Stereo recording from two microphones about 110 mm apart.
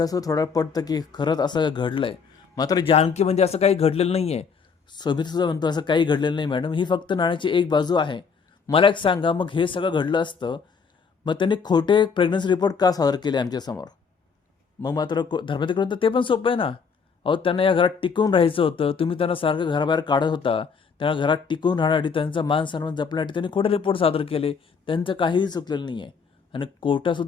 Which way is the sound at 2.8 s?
70° left (ahead or behind).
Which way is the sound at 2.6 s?
35° left (ahead or behind).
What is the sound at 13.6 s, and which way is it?
Speech, 40° left (ahead or behind).